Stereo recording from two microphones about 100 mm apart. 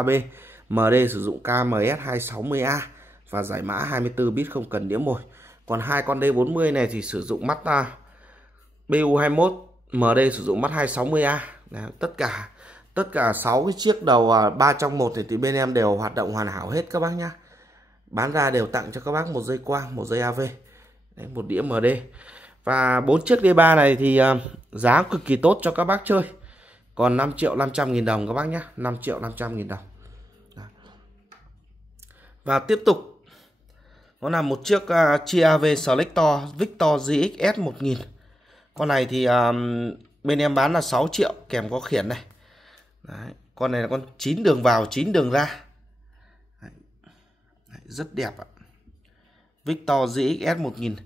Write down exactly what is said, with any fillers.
B, em đê sử dụng K M S hai sáu không A và giải mã hai mươi tư bit không cần đĩa mồi. Còn hai con D bốn mươi này thì sử dụng mắt uh, B U hai mốt, em đê sử dụng mắt hai sáu không A. Đấy, tất cả tất cả sáu cái chiếc đầu uh, ba trong một thì, thì bên em đều hoạt động hoàn hảo hết các bác nhá. Bán ra đều tặng cho các bác một dây quang, một dây A V, đấy, một đĩa em đê. Và bốn chiếc D ba này thì uh, giá cực kỳ tốt cho các bác chơi. Còn năm triệu năm trăm nghìn đồng các bác nhé, năm triệu năm trăm nghìn đồng. Đó. Và tiếp tục nó là một chiếc uh, chia A V Selector Victor G X S một nghìn. Con này thì uh, bên em bán là sáu triệu kèm có khiển này. Đấy. Con này là con chín đường vào, chín đường ra. Đấy. Đấy, rất đẹp ạ. Victor G X S một nghìn.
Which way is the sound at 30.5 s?
45° right (ahead or behind).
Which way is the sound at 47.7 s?
Centre (ahead or behind).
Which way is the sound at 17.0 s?
35° right (ahead or behind).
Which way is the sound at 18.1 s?
30° right (ahead or behind).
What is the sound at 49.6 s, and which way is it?
Speech, centre (ahead or behind).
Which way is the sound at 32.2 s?
5° right (ahead or behind).